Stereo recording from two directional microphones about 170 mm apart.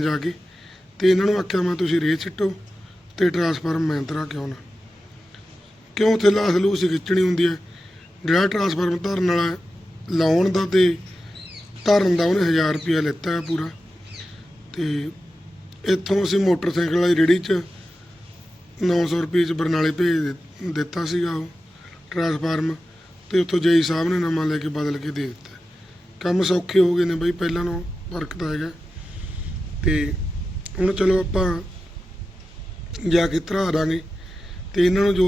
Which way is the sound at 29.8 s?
5° right (ahead or behind).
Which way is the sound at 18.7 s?
Centre (ahead or behind).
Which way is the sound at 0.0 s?
Centre (ahead or behind).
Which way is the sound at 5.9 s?
Centre (ahead or behind).